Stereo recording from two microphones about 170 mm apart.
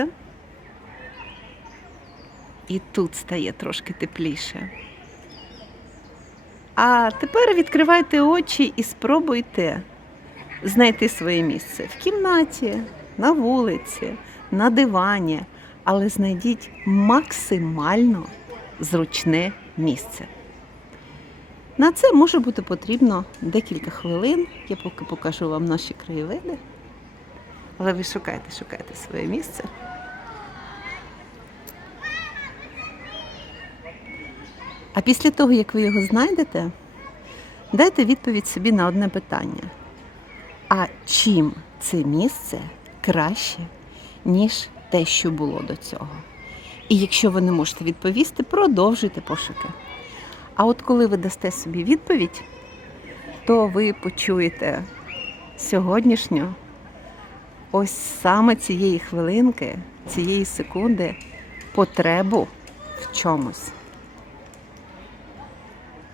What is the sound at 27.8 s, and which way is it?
Speech, 5° left (ahead or behind).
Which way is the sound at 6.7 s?
10° left (ahead or behind).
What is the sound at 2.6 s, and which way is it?
Speech, centre (ahead or behind).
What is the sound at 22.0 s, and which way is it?
Speech, 15° left (ahead or behind).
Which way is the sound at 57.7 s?
15° left (ahead or behind).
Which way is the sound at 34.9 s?
20° left (ahead or behind).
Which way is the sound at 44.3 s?
25° left (ahead or behind).